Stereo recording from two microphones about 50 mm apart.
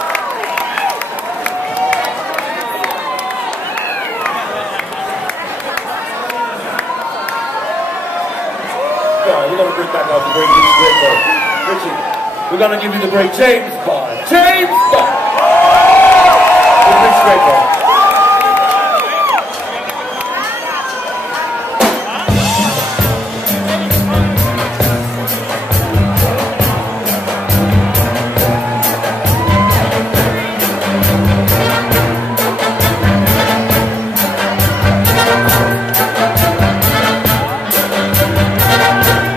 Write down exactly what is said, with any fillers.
We're going to bring back out the break. This is great, though. Richie, we're going to give you the break. James Bond. James Bond! This is great, though.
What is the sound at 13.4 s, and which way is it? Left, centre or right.
Speech, centre.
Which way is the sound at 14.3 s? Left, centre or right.
Centre.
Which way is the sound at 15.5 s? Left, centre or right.
Left.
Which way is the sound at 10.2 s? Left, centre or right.
Left.